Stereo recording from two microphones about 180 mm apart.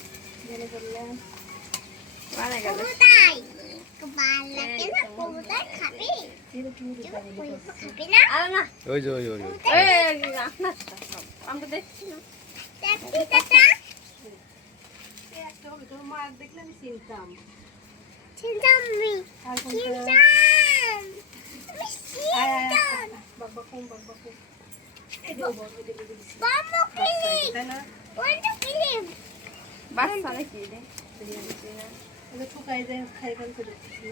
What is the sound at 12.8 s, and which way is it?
A child's voice, 30° left (ahead or behind).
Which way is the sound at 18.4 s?
20° left (ahead or behind).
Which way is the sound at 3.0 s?
25° left (ahead or behind).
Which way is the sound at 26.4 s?
5° left (ahead or behind).